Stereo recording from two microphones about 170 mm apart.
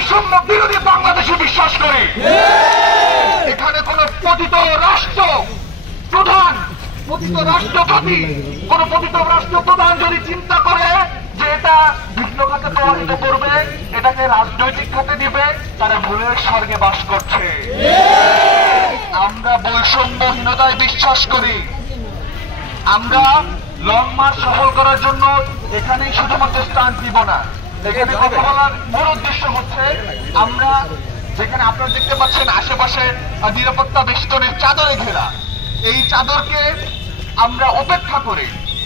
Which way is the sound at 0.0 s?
25° right (ahead or behind).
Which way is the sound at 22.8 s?
25° right (ahead or behind).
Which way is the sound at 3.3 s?
25° right (ahead or behind).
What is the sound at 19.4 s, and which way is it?
Speech, 30° right (ahead or behind).